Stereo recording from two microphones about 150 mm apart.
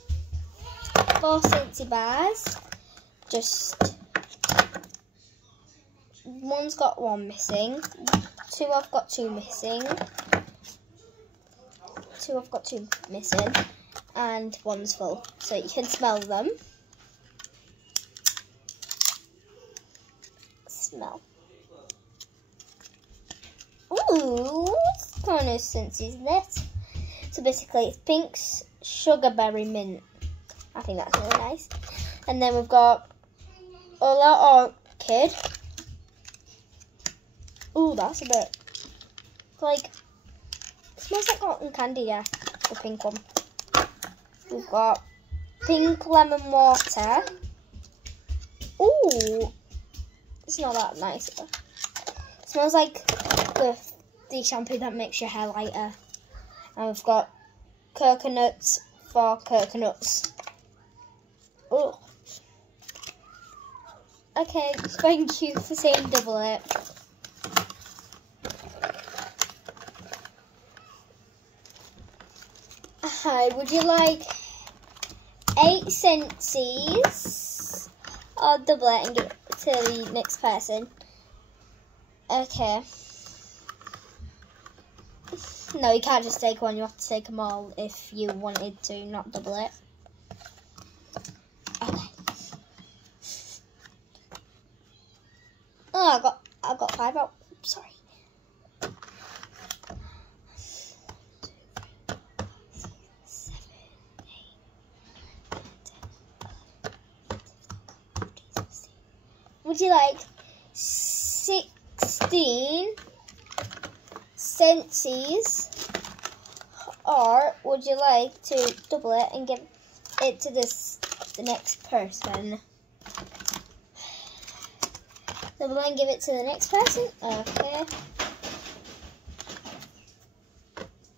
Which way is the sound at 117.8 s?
10° left (ahead or behind).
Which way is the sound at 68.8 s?
35° right (ahead or behind).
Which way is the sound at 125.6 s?
20° left (ahead or behind).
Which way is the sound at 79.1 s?
15° right (ahead or behind).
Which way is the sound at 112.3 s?
15° left (ahead or behind).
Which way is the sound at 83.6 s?
10° right (ahead or behind).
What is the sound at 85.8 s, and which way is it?
A child's voice, 10° left (ahead or behind).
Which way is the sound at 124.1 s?
10° left (ahead or behind).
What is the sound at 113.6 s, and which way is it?
Typing, 10° right (ahead or behind).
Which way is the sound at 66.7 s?
30° right (ahead or behind).